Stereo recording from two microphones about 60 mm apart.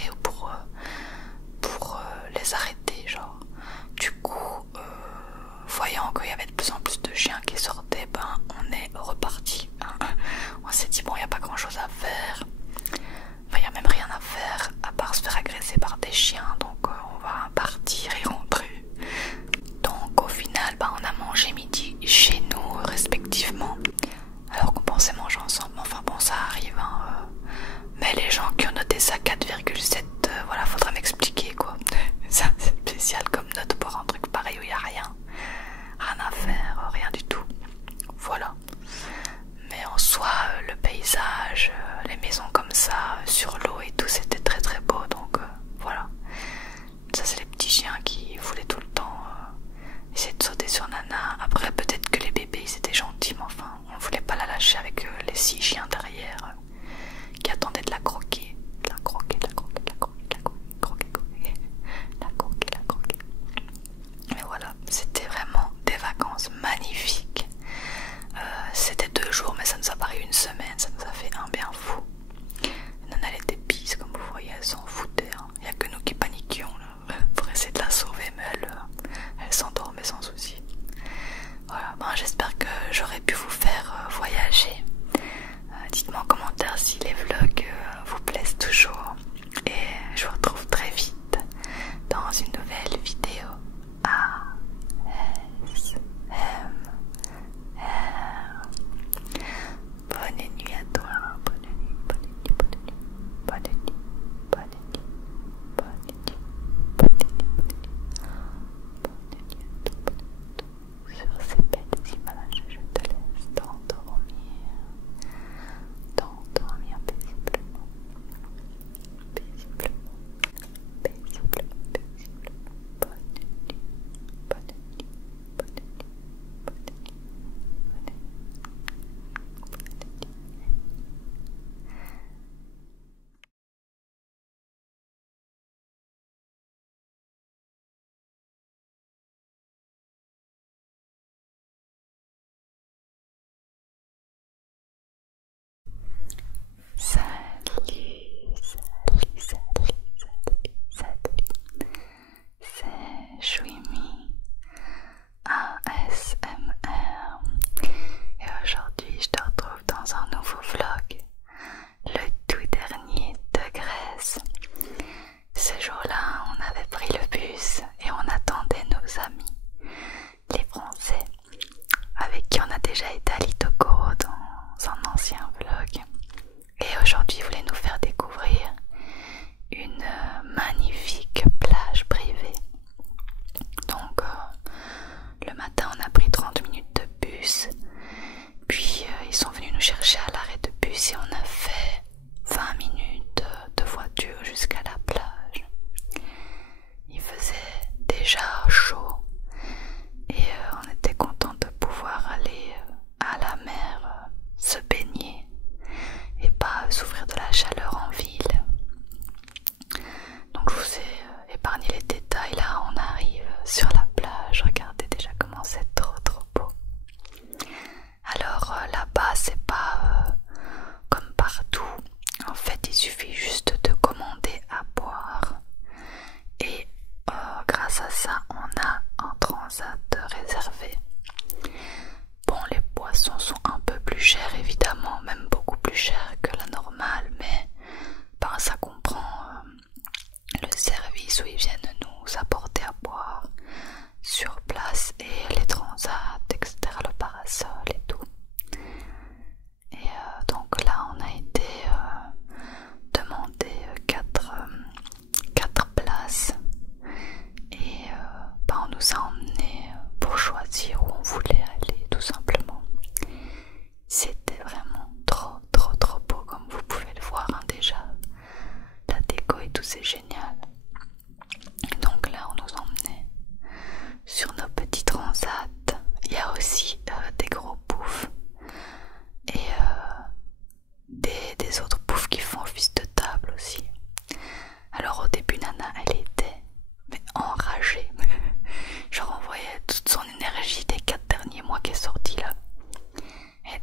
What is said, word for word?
pour, pour euh, les arrêter, genre. Du coup, euh, voyant qu'il y avait de plus en plus de chiens qui sortaient, ben on est reparti. Hein. On s'est dit bon, il n'y a pas grand chose à faire. Enfin, il n'y a même rien à faire à part se faire agresser par des chiens, donc euh, on va partir et rentrer. Donc au final, ben, on a mangé midi chez nous euh, respectivement, alors qu'on pensait manger ensemble. Enfin bon, ça arrive. Hein, euh. Mais les gens qui ont noté ça quatre virgule sept, euh, voilà, faudra m'expliquer quoi. C'est spécial comme note pour un truc pareil où il n'y a rien. Rien à faire, rien du tout. Voilà. Mais en soi, euh, le paysage, euh, les maisons comme ça, euh, sur l'eau et tout, c'était très très beau. Donc euh, voilà. Ça c'est les petits chiens qui voulaient tout le temps euh, essayer de sauter sur Nana. Après peut-être que les bébés ils étaient gentils, mais enfin on voulait pas la lâcher avec euh, les six chiens derrière euh, qui attendaient de la croquer. De la croquer, de la croquer, de la croquer, de la croquer, croquer, croquer, la croquer, la croquer. Mais voilà, c'était vraiment des vacances magnifiques. Euh, c'était deux jours, mais ça nous a paru une semaine, ça nous a fait un bien fou. Nana elle était pisse, comme vous voyez, elle s'en foutait. Hein. Il n'y a que nous qui paniquions là, pour essayer de la sauver, mais elle, elle s'endormait sans souci. Voilà, ben, j'espère que j'aurais pu vous faire euh, voyager. Euh, dites-moi en commentaire si les vlogs euh, vous plaisent toujours. Et je vous retrouve très vite dans une nouvelle vidéo. A S M R. Bonne nuit à toi. Bonne nuit, bonne nuit, bonne nuit, bonne nuit, bonne nuit, bonne nuit, bonne nuit, bonne nuit. Sur ces belles images, je te laisse t'endormir, t'endormir paisiblement, paisiblement, paisiblement, paisiblement. Bonne nuit, bonne nuit, bonne nuit, bonne nuit, bonne nuit, Salut, salut, salut, salut, salut. C'est Chouimi A S M R et aujourd'hui je te retrouve dans un nouveau vlog, le tout dernier de Grèce. Ce jour-là on avait pris le bus et on attendait nos amis, les Français, avec qui on a déjà été à Litokoro dans un ancien vlog. Et aujourd'hui, il voulait nous faire découvrir une magnifique plage privée. Donc, euh, le matin, on a pris trente minutes de bus. Puis, euh, ils sont venus nous chercher à l'arrêt de bus et on a fait vingt minutes de voiture jusqu'à la plage. Il faisait déjà chaud et euh, on était content de pouvoir aller à la mer euh, se baigner et pas souffrir de la chaleur en ville. Donc je vous ai épargné les détails. Là on arrive sur la plage, regardez déjà comment c'est trop trop beau. Alors euh, là-bas c'est pas euh, comme partout, en fait il suffit juste de commander à boire et euh, grâce à ça on a un transat réservé. Bon, les boissons sont un peu plus chères évidemment, même beaucoup plus chères que la normale, mais ben, ça comprend euh, le service où ils viennent nous apporter à boire sur place et les transats, et cetera, le parasol et tout. Et euh, donc là on a été euh, demander quatre, euh, quatre places et euh, ben, on nous a emmenés pour choisir où on voulait aller tout simplement. C'était vraiment trop trop trop beau comme vous pouvez le voir, hein, déjà. La déco et tout c'est génial. Donc là on nous emmenait sur nos petits transats. Il y a aussi euh, des gros poufs et euh, des, des autres poufs qui font office de table aussi. Alors au début Nana elle était mais enragée. Genre on voyait toute son énergie des quatre derniers mois qui est sortie là.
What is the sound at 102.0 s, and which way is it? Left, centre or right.
Whispering, right.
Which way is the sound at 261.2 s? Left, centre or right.
Left.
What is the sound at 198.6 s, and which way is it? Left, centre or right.
Whispering, left.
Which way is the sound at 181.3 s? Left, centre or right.
Centre.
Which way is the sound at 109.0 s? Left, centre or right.
Right.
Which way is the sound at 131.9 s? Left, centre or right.
Centre.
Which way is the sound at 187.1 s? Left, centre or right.
Centre.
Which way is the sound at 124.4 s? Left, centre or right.
Right.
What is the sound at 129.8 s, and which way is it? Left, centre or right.
Biting, centre.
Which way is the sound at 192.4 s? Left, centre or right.
Right.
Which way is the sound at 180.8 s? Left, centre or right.
Centre.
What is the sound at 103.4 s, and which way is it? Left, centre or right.
Whispering, left.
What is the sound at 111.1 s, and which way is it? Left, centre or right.
Whispering, left.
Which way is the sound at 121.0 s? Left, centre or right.
Left.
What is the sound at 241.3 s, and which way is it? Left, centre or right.
Whispering, centre.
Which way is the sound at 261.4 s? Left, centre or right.
Centre.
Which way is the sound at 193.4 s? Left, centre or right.
Centre.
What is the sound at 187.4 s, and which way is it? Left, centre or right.
Whispering, centre.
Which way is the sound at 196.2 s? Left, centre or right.
Right.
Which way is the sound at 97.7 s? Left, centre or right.
Right.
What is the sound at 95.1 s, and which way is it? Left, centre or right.
Gasp, right.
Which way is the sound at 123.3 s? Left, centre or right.
Left.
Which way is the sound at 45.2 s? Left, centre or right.
Centre.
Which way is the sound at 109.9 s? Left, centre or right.
Right.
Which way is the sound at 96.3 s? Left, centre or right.
Left.